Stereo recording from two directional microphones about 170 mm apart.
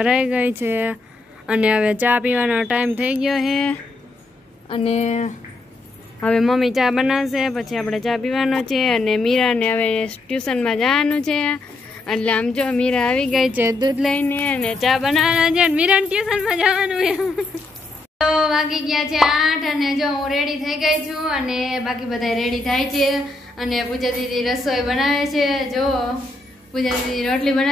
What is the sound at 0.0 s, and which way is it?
Speech, 5° right (ahead or behind).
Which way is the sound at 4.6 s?
35° left (ahead or behind).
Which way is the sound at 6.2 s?
Centre (ahead or behind).